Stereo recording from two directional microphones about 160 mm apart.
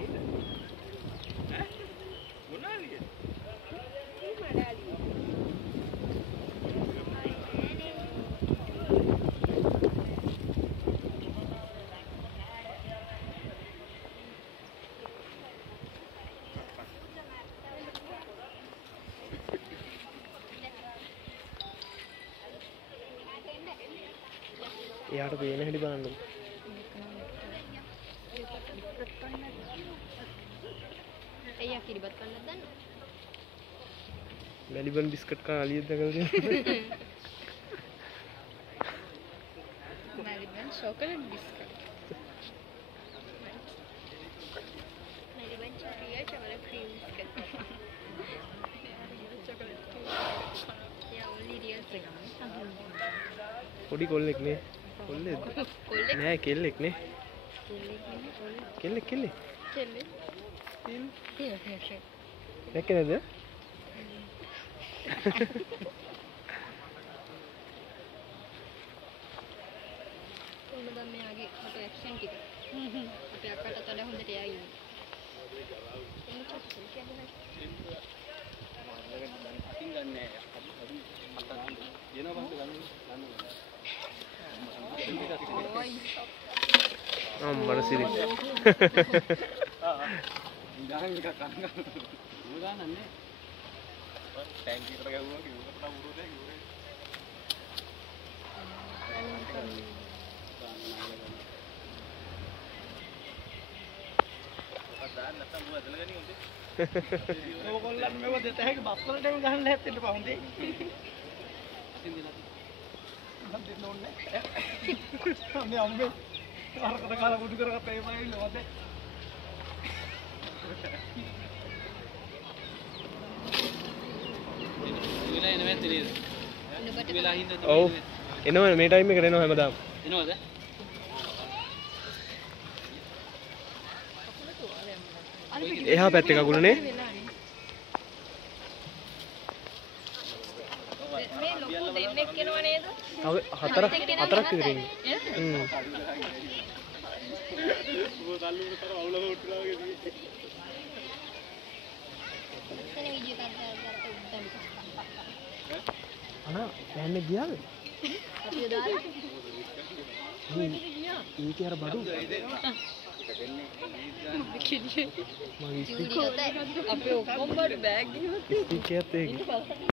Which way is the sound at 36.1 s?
75° right (ahead or behind).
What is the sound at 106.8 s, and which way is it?
Speech, 10° right (ahead or behind).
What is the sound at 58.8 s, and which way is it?
Speech, 15° right (ahead or behind).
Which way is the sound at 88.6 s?
15° right (ahead or behind).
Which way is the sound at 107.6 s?
55° right (ahead or behind).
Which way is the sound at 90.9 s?
40° right (ahead or behind).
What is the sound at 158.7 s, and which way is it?
Speech, 55° right (ahead or behind).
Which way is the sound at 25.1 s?
15° right (ahead or behind).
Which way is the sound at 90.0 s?
5° right (ahead or behind).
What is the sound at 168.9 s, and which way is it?
Speech, 10° right (ahead or behind).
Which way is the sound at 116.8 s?
60° right (ahead or behind).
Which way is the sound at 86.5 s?
Centre (ahead or behind).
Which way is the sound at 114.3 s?
65° right (ahead or behind).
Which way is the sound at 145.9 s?
55° right (ahead or behind).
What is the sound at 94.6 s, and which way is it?
Speech, 40° right (ahead or behind).